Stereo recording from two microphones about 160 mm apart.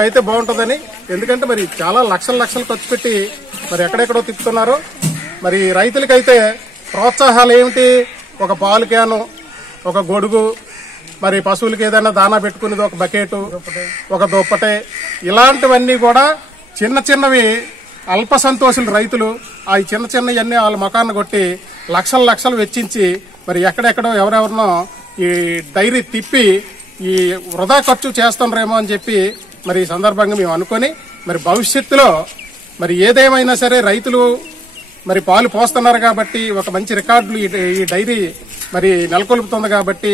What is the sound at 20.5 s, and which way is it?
Speech, centre (ahead or behind).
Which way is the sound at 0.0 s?
15° right (ahead or behind).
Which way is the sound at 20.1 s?
20° right (ahead or behind).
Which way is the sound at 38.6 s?
Centre (ahead or behind).